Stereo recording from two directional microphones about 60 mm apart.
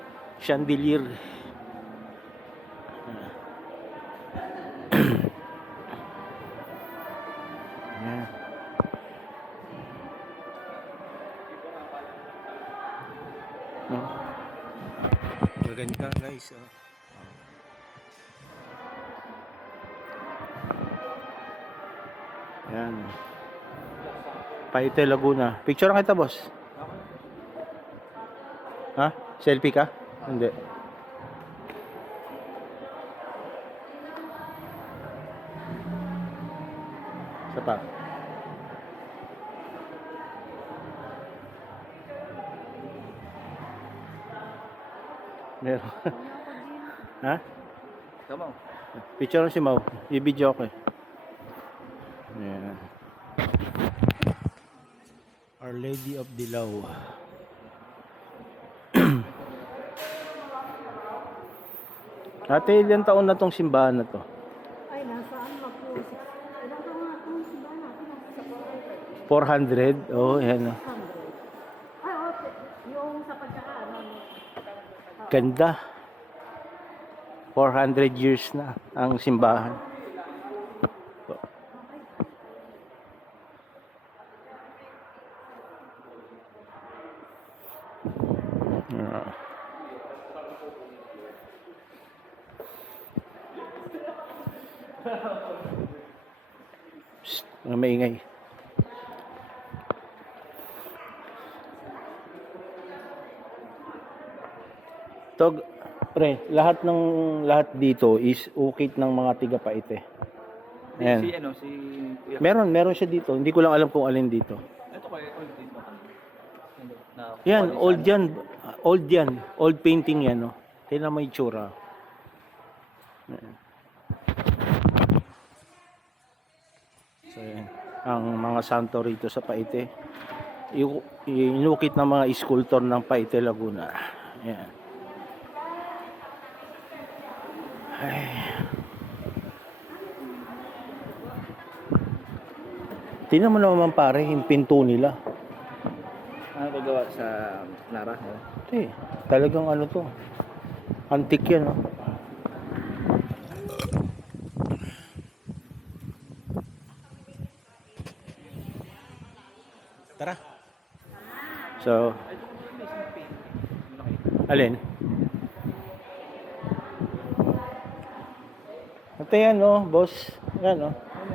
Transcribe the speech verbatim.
chandelier. Ayan. No? Maganda guys, oh. Ayan. Paite Laguna. Picture kita, boss. Ha? Selfie ka? Hindi. Isa pa. Meron. Ha? Come on. Picture si Mau. I-video ko eh. Ayan. Our Lady of Dilaw. Ate, ilang taon na tong simbahan na to? Ay, nasaan na po? Ilang taon na tong simbahan natin? four hundred? Oo, oh, yan. Ay, okay. Yung sa pagkakaan. Ganda. four hundred years na ang simbahan. Uh. Psst, ang maingay. Tog, pre, lahat ng lahat dito is ukit ng mga tiga Paite. Ayan. Si ano, si Meron, meron siya dito. Hindi ko lang alam kung alin dito. Ito kaya old dito. Yan, old yan. Old yan. Old painting yan, no. Tingnan mo yung itsura. Ayan. So, yan. Ang mga santo rito sa Paite. Inukit ng mga sculptor ng Paite Laguna. Ayan. Ay. Tingnan mo naman pare, yung pinto nila. Ano ko gawa sa Nara? Hindi. Talagang ano to. Antique yan, no? Tara. So, alin? Ito yan, no, boss. Yan, no.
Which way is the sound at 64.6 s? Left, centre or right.
Left.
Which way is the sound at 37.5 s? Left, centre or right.
Centre.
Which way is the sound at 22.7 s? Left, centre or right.
Centre.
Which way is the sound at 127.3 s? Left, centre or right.
Centre.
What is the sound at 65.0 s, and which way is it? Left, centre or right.
A man's voice, left.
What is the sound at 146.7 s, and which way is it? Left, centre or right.
Speech, centre.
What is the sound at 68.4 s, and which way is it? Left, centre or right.
A man's voice, left.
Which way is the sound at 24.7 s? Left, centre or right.
Centre.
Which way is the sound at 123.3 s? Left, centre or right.
Centre.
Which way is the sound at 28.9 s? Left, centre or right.
Centre.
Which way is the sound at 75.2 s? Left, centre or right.
Centre.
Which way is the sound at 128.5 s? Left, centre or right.
Centre.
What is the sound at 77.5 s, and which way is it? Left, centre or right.
A man's voice, left.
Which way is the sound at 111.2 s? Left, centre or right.
Centre.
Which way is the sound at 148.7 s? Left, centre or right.
Right.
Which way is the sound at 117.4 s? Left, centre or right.
Centre.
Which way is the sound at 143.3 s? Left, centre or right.
Right.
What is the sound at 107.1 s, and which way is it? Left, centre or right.
Speech, centre.